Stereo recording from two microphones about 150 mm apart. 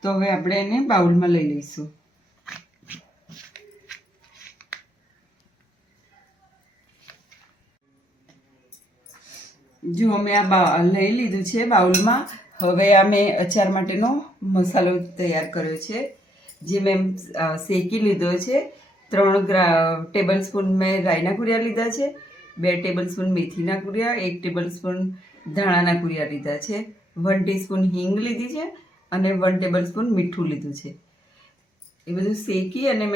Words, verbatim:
તો હવે આપણે એને બાઉલમાં લઈ લઈશું. જો મેં આ બા લઈ લીધું છે બાઉલમાં. હવે આ મેં અચાર માટેનો મસાલો તૈયાર કર્યો છે, જે મેં શેકી લીધો છે. ત્રણ ગ્રા ટેબલ સ્પૂન મેં રાઈના કુરિયા લીધા છે, બે ટેબલ સ્પૂન મેથીના કુરિયા, એક ટેબલ સ્પૂન ધાણાના કુરિયા લીધા છે, વન ટીસ્પૂન હિંગ લીધી છે અને વન ટેબલ સ્પૂન મીઠું લીધું છે. એ બધું શેકી અને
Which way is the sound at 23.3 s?
35° left (ahead or behind).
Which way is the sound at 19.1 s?
30° left (ahead or behind).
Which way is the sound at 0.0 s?
30° left (ahead or behind).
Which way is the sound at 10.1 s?
45° left (ahead or behind).